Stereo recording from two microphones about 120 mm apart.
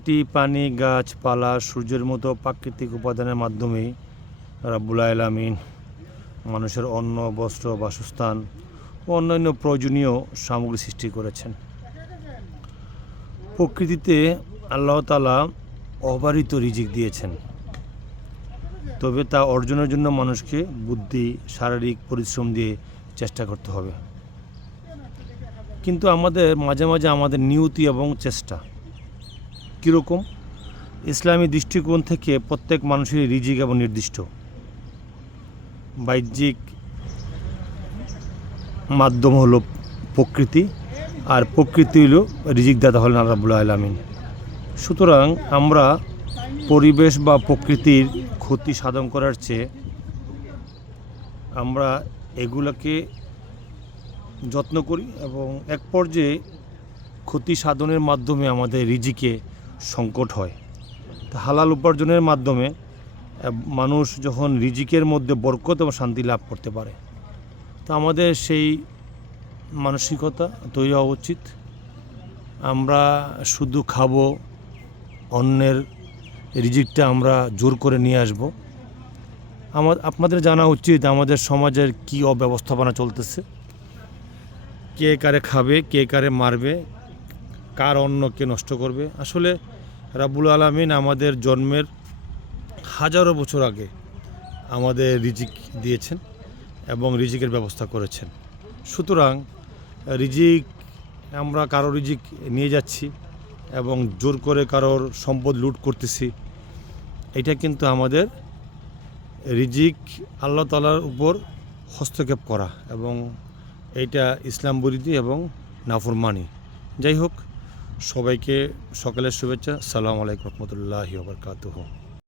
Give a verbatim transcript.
মাটি, পানি, গাছপালা, সূর্যের মতো প্রাকৃতিক উপাদানের মাধ্যমেই রাব্বুল আলামিন মানুষের অন্ন, বস্ত্র, বাসস্থান ও অন্যান্য প্রয়োজনীয় সামগ্রী সৃষ্টি করেছেন। প্রকৃতিতে আল্লাহ তাআলা অবারিত রিজিক দিয়েছেন, তবে তা অর্জনের জন্য মানুষকে বুদ্ধি, শারীরিক পরিশ্রম দিয়ে চেষ্টা করতে হবে। কিন্তু আমাদের মাঝে মাঝে আমাদের নিয়তি এবং চেষ্টা কীরকম? ইসলামী দৃষ্টিকোণ থেকে প্রত্যেক মানুষের রিজিক এবং নির্দিষ্ট বাহ্যিক মাধ্যম হলো প্রকৃতি, আর প্রকৃতি হলো রিজিক দাতা হলেন আল্লাহ রাব্বুল আলামিন। সুতরাং আমরা পরিবেশ বা প্রকৃতির ক্ষতি সাধন করার চেয়ে আমরা এগুলোকে যত্ন করি এবং এক পর্যায়ে ক্ষতি সাধনের মাধ্যমে আমাদের রিজিকে সংকট হয়। হালাল উপার্জনের মাধ্যমে মানুষ যখন রিজিকের মধ্যে বরকত এবং শান্তি লাভ করতে পারে, তো আমাদের সেই মানসিকতা তৈরি হওয়া উচিত। আমরা শুধু খাবো, অন্যের রিজিকটা আমরা জোর করে নিয়ে আসব। আমার আপনাদের জানা উচিত আমাদের সমাজের কী অব্যবস্থাপনা চলতেছে, কে কারে খাবে, কে কারে মারবে, কার অন্ন কে নষ্ট করবে। আসলে রাব্বুল আলামিন আমাদের জন্মের হাজারো বছর আগে আমাদের রিজিক দিয়েছেন এবং রিজিকের ব্যবস্থা করেছেন। সুতরাং রিজিক আমরা কারো রিজিক নিয়ে যাচ্ছি এবং জোর করে কারোর সম্পদ লুট করতেছি, এটা কিন্তু আমাদের রিজিক আল্লাহ তাআলার উপর হস্তক্ষেপ করা এবং এইটা ইসলাম বিরোধী এবং নাফরমানি। যাই হোক, সবাইকে সকালের শুভেচ্ছা। আসসালামু আলাইকুম ওয়া রাহমাতুল্লাহি ওয়া বারাকাতুহু।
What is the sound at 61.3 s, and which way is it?
A man's voice, 20° left (ahead or behind).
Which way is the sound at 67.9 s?
60° left (ahead or behind).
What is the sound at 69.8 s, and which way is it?
A man's voice, 75° left (ahead or behind).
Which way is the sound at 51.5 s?
30° left (ahead or behind).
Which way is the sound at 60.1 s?
25° left (ahead or behind).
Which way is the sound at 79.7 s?
70° left (ahead or behind).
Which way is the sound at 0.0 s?
25° left (ahead or behind).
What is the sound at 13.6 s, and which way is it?
Speech, 35° left (ahead or behind).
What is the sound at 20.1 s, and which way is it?
Speech, 45° left (ahead or behind).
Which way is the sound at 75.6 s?
90° left.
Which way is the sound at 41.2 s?
25° left (ahead or behind).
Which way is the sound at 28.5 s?
30° left (ahead or behind).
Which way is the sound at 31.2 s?
20° left (ahead or behind).